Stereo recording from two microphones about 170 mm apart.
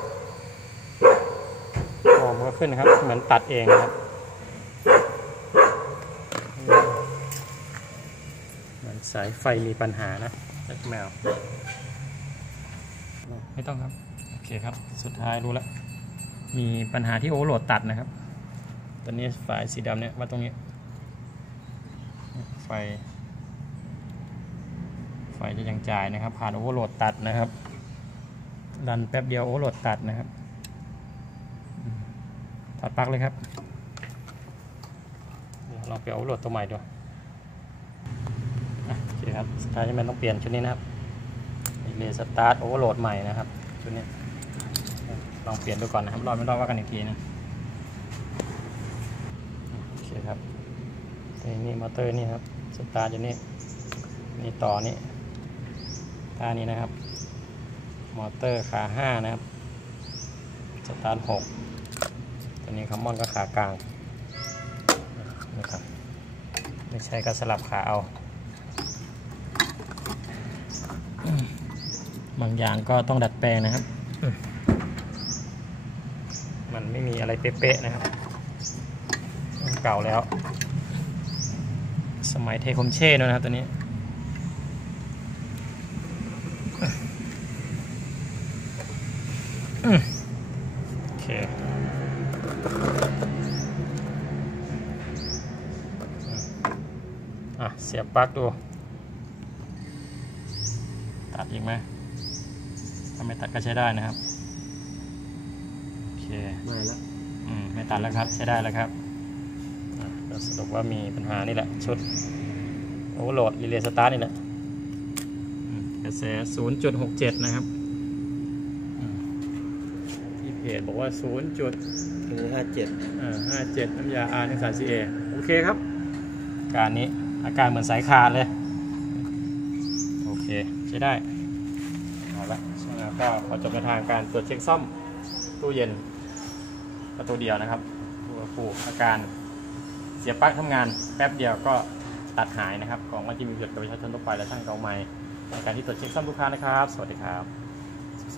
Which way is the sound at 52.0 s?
10° left (ahead or behind).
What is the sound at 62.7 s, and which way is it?
Speech, 5° left (ahead or behind).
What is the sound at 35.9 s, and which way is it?
Speech, 5° left (ahead or behind).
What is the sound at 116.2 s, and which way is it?
Speech, centre (ahead or behind).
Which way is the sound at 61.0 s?
5° left (ahead or behind).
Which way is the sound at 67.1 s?
15° left (ahead or behind).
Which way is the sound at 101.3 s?
Centre (ahead or behind).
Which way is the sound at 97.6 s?
5° left (ahead or behind).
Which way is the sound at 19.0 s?
10° left (ahead or behind).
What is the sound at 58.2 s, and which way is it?
Speech, 5° left (ahead or behind).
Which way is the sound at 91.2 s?
5° left (ahead or behind).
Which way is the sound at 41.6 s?
5° left (ahead or behind).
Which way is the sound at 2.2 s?
15° left (ahead or behind).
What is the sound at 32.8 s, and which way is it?
Speech, 10° left (ahead or behind).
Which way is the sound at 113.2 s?
5° left (ahead or behind).